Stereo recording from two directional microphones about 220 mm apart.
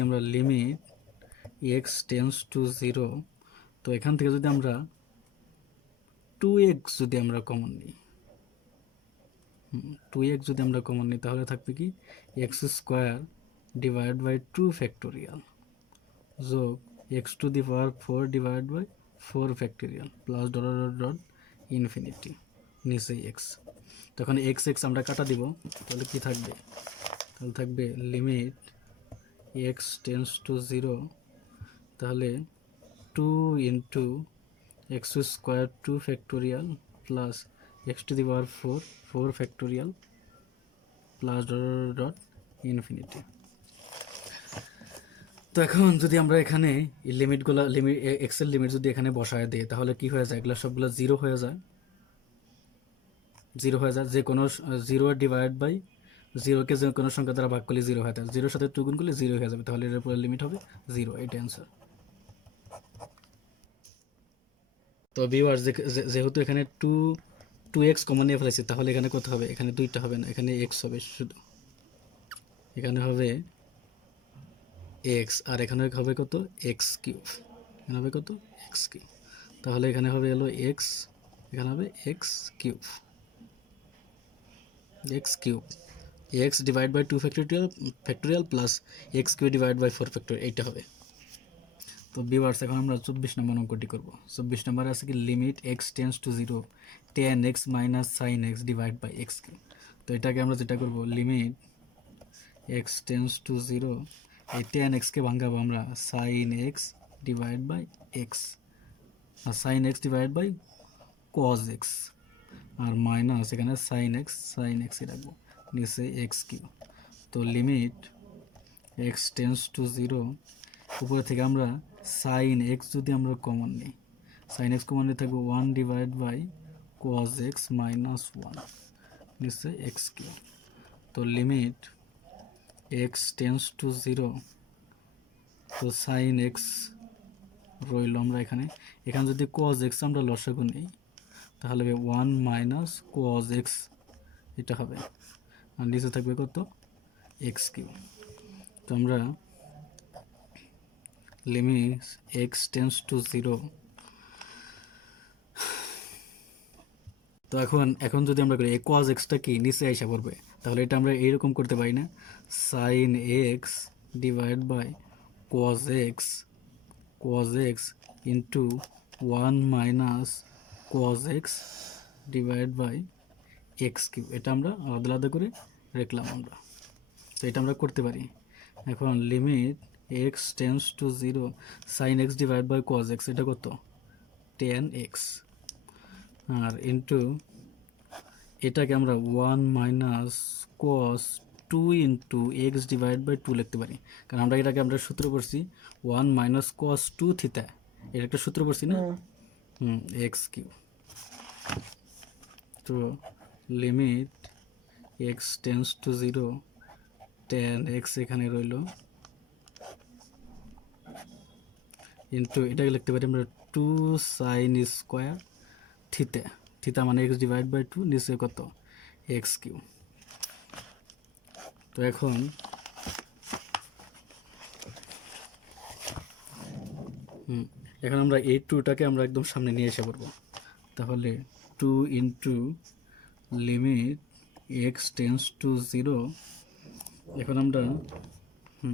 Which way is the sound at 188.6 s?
45° left (ahead or behind).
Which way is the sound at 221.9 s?
45° left (ahead or behind).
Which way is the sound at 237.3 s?
40° left (ahead or behind).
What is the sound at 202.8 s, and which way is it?
Speech, 50° left (ahead or behind).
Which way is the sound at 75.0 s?
45° left (ahead or behind).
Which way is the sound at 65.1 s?
45° left (ahead or behind).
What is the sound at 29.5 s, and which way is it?
Speech, 45° left (ahead or behind).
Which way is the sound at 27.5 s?
45° left (ahead or behind).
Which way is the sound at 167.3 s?
40° left (ahead or behind).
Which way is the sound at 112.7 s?
45° left (ahead or behind).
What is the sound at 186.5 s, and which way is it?
Speech, 45° left (ahead or behind).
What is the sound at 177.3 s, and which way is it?
Speech, 45° left (ahead or behind).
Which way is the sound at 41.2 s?
50° left (ahead or behind).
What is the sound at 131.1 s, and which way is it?
Speech, 50° left (ahead or behind).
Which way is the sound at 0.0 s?
50° left (ahead or behind).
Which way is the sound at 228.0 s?
50° left (ahead or behind).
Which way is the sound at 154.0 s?
40° left (ahead or behind).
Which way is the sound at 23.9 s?
50° left (ahead or behind).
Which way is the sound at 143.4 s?
45° left (ahead or behind).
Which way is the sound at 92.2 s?
45° left (ahead or behind).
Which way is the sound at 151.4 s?
40° left (ahead or behind).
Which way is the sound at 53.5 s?
50° left (ahead or behind).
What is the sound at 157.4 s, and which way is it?
Speech, 45° left (ahead or behind).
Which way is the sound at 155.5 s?
45° left (ahead or behind).